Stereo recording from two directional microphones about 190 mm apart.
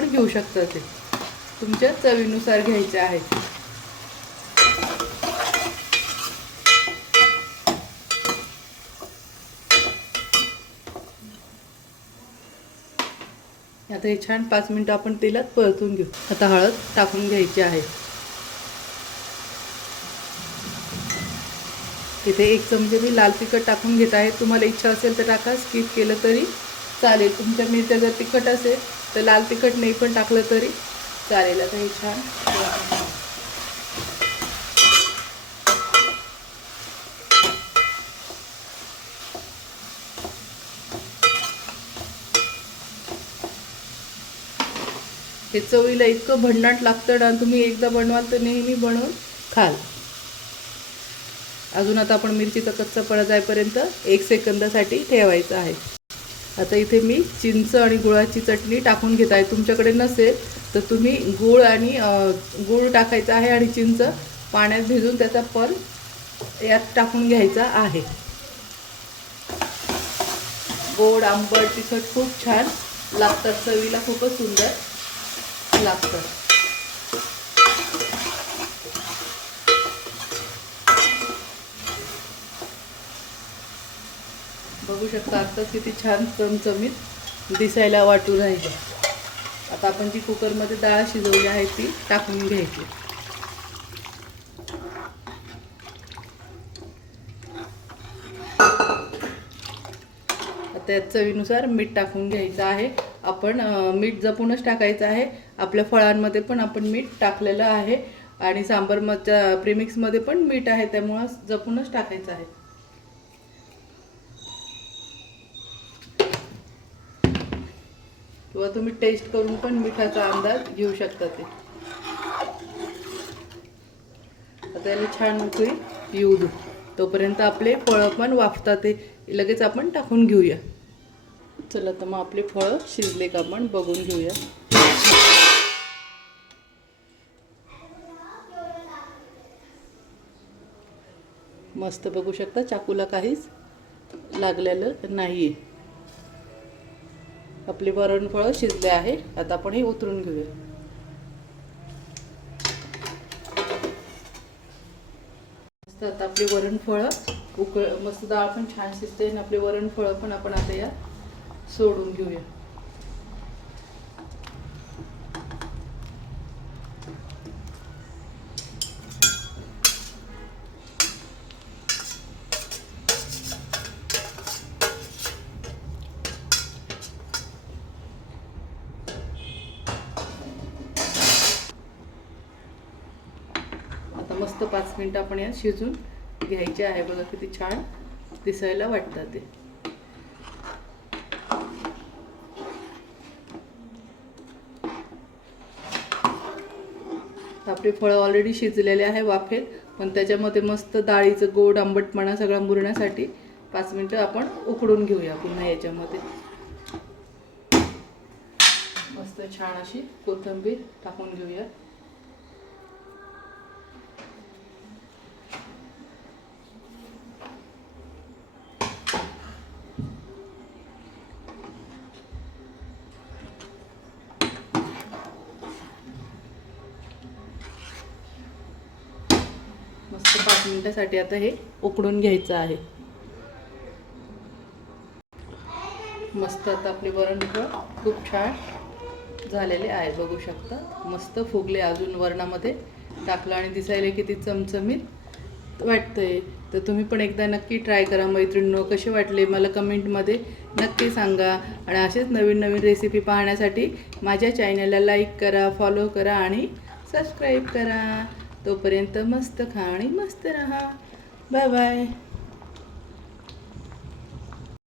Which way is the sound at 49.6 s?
40° left (ahead or behind).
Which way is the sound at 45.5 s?
50° left (ahead or behind).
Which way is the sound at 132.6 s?
35° right (ahead or behind).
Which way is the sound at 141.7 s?
35° right (ahead or behind).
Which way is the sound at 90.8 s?
55° left (ahead or behind).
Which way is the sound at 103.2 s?
60° left (ahead or behind).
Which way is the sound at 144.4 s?
30° right (ahead or behind).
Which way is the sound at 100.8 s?
55° left (ahead or behind).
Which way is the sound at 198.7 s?
55° left (ahead or behind).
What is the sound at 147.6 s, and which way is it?
Speech, 35° right (ahead or behind).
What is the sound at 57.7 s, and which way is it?
Speech, 50° left (ahead or behind).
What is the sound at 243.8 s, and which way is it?
A woman's voice, 55° left (ahead or behind).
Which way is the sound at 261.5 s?
35° left (ahead or behind).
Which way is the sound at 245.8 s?
40° left (ahead or behind).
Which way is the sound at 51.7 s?
50° left (ahead or behind).